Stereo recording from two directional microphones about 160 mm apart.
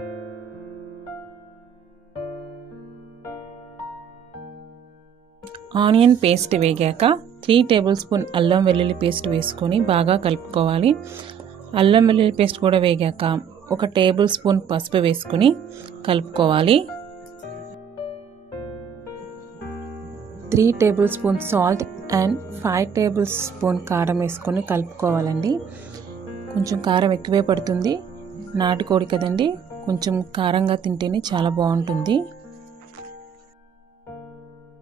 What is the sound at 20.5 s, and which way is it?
Speech, 15° right (ahead or behind).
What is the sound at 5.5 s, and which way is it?
Speech, 30° right (ahead or behind).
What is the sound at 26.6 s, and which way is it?
Speech, 25° right (ahead or behind).